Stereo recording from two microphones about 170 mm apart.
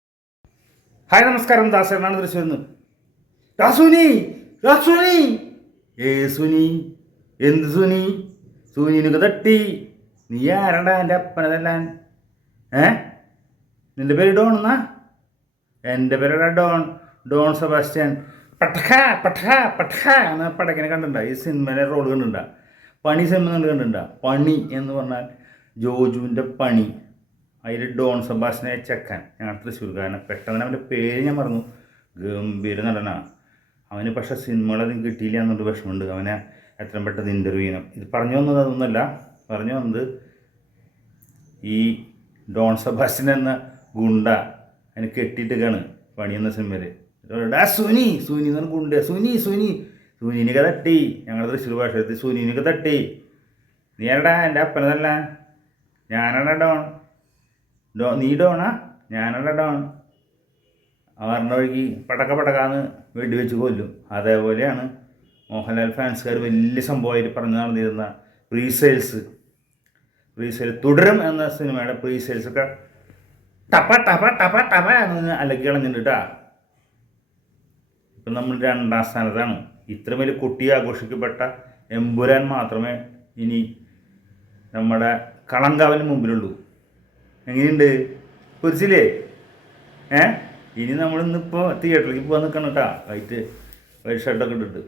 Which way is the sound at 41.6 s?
20° right (ahead or behind).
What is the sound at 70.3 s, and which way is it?
A man's voice, 20° right (ahead or behind).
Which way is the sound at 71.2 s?
20° right (ahead or behind).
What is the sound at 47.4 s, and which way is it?
A man's voice, 20° right (ahead or behind).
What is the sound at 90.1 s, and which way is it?
Speech, 20° right (ahead or behind).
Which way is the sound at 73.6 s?
20° right (ahead or behind).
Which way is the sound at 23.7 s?
20° right (ahead or behind).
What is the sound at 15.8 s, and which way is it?
Speech, 20° right (ahead or behind).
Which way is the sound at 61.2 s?
20° right (ahead or behind).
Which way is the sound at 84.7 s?
20° right (ahead or behind).